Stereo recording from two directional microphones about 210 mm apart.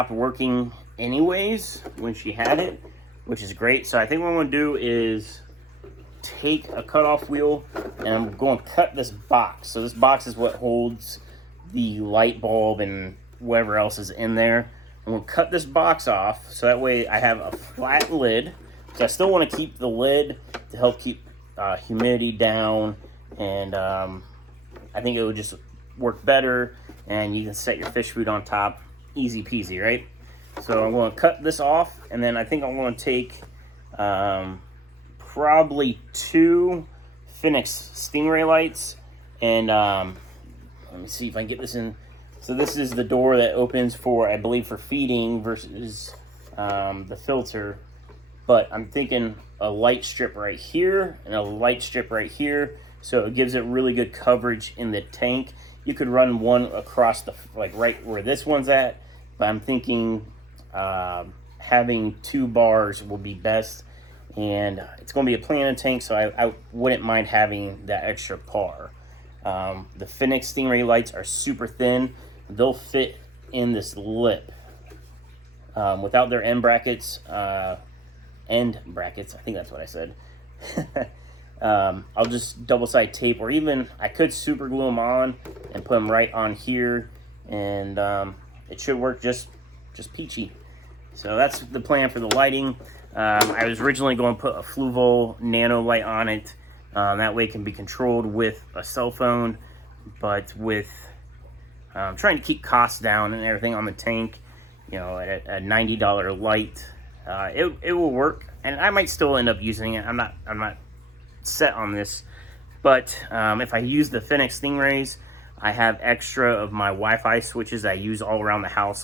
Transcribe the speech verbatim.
working anyways when she had it, which is great. So I think what I'm going to do is take a cutoff wheel and I'm going to cut this box. So this box is what holds the light bulb and whatever else is in there. I'm going to cut this box off so that way I have a flat lid. So I still want to keep the lid to help keep uh, humidity down, and um, I think it would just work better, and you can set your fish food on top, easy peasy, right? So I'm going to cut this off, and then I think I'm going to take um, probably two Finnex Stingray lights, and um, let me see if I can get this in. So this is the door that opens for, I believe, for feeding versus um, the filter. But I'm thinking a light strip right here and a light strip right here. So it gives it really good coverage in the tank. You could run one across the, like right where this one's at. But I'm thinking uh, having two bars will be best. And it's going to be a Plana tank, so I, I wouldn't mind having that extra par. Um, the Finnex Stingray lights are super thin. They'll fit in this lip um, without their end brackets. Uh, end brackets, I think that's what I said. um, I'll just double side tape, or even I could super glue them on and put them right on here, and um, it should work just just peachy. So that's the plan for the lighting. Um, I was originally going to put a Fluval Nano light on it. Um, that way it can be controlled with a cell phone, but with um, trying to keep costs down and everything on the tank, you know, at a ninety dollar light, uh, it, it will work. And I might still end up using it. I'm not I'm not set on this, but um, if I use the Finnex Stingrays, I have extra of my Wi-Fi switches I use all around the house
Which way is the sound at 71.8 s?
20° right (ahead or behind).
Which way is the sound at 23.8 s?
15° right (ahead or behind).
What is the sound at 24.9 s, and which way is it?
Speech, 15° right (ahead or behind).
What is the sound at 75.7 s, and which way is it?
Speech, 20° right (ahead or behind).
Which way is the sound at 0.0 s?
15° right (ahead or behind).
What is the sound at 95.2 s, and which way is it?
Speech, 15° right (ahead or behind).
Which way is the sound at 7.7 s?
5° right (ahead or behind).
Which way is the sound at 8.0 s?
20° right (ahead or behind).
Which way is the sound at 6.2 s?
15° right (ahead or behind).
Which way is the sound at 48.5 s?
15° right (ahead or behind).